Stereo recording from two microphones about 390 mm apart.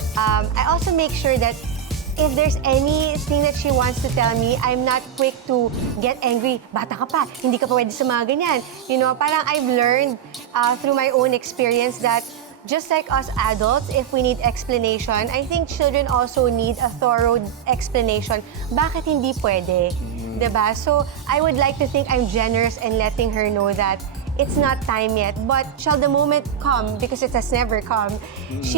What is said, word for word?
Um, I also make sure that if there's anything that she wants to tell me, I'm not quick to get angry. Bata ka pa, hindi ka pa pwede sa mga ganyan. You know, parang I've learned uh, through my own experience that just like us adults, if we need explanation, I think children also need a thorough explanation. Bakit hindi pwede? Mm. Diba? So I would like to think I'm generous in letting her know that it's not time yet, but shall the moment come, because it has never come, mm. she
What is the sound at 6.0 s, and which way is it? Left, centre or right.
A woman's voice, right.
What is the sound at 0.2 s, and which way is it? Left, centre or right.
Music, right.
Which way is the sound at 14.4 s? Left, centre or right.
Right.